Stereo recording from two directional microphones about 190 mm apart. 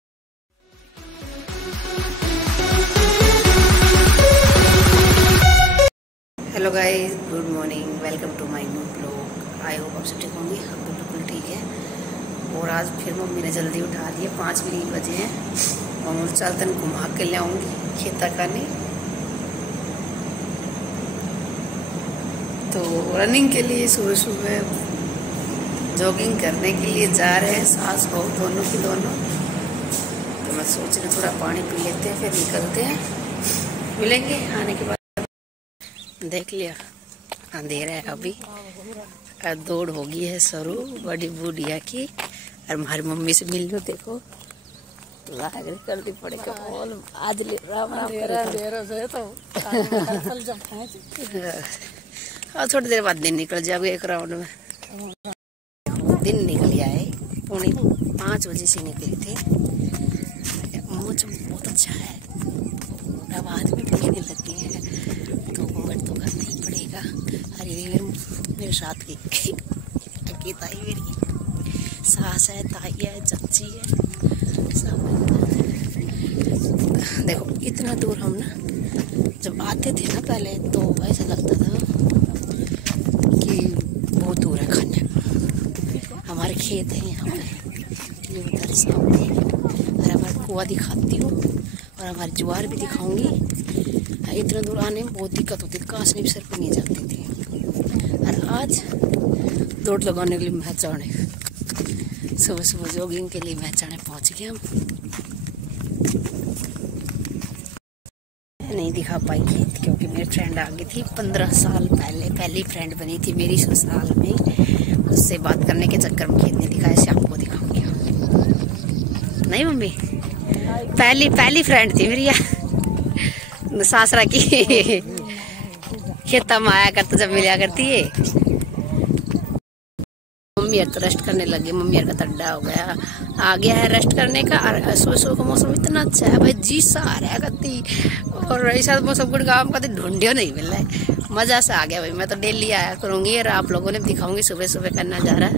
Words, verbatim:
Hello guys, good morning, welcome to my new blog. I hope आप सब ठीक होंगे। हम तो बिल्कुल ठीक है। और आज फिर मम्मी ने जल्दी उठा दिया, पाँच भी नहीं बजे हैं। और चल तन घुमा के ले आऊँगी खेता खाने। तो रनिंग के लिए सुबह सुबह जॉगिंग करने के लिए जा रहे हैं, सास बहू दोनों की दोनों। तो मैं सोच रही थोड़ा पानी पी लेते हैं, फिर निकलते हैं। मिलेंगे आने के बाद। देख लिया, अंधेरा है अभी। दौड़ होगी है शुरू बड़ी बुढ़िया की। और हमारी मम्मी से मिल लो, देखो लाग कर दी पड़े का बोल आज ले राम राम कर तो और थोड़ी देर बाद दिन निकल जाओगे एक राउंड में। दिन निकल आए, पौने पाँच बजे से निकले थे। मौसम बहुत अच्छा है, अब आदमी दिखने लगे हैं तो घूंघट तो करना ही पड़ेगा। अरे मेरे साथ की की ताई, मेरी सास है, ताई है, चाची है, सब। देखो इतना दूर हम ना जब आते थे ना पहले तो ऐसा लगता था कि बहुत दूर है खाने। हमारे खेत हैं यहाँ पे, ये उधर सामने। और हमारा कुआं दिखाती हूँ और हमारी ज्वार भी दिखाऊंगी। इतना दूर आने में बहुत दिक्कत होती थी, कासने भी सर पर नहीं जाते थे। और आज दौड़ लगाने के लिए महचाने, सुबह सुबह जॉगिंग के लिए महचाने पहुँच गए हम। नहीं दिखा पाई खेत क्योंकि मेरी फ्रेंड आ गई थी पंद्रह साल पहले, पहली फ्रेंड बनी थी मेरी ससुराल में। उससे बात करने के चक्कर में खेत नहीं दिखाया, शाम को दिखाऊंगी। नहीं मम्मी, पहली पहली फ्रेंड थी मेरी सासरा की। खेता में आया करता जब मिला करती है। मम्मी यार तो रेस्ट करने लगे, मम्मी यार का तड्डा हो गया, आ गया है रेस्ट करने का। और सुबह सुबह का मौसम इतना अच्छा है भाई, जी सा आ रहा करती। और ऐसा मौसम गुड़ गाँव का तो ढूंढियो नहीं मिल रहा है, मजा सा आ गया भाई। मैं तो डेली आया करूंगी और आप लोगों ने दिखाऊंगी सुबह सुबह का नजारा।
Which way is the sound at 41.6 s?
Centre (ahead or behind).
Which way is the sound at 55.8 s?
5° left (ahead or behind).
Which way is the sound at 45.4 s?
15° left (ahead or behind).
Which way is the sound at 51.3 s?
5° left (ahead or behind).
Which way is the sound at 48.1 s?
5° left (ahead or behind).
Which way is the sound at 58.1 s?
Centre (ahead or behind).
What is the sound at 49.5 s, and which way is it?
Speech, 20° left (ahead or behind).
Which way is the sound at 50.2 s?
20° right (ahead or behind).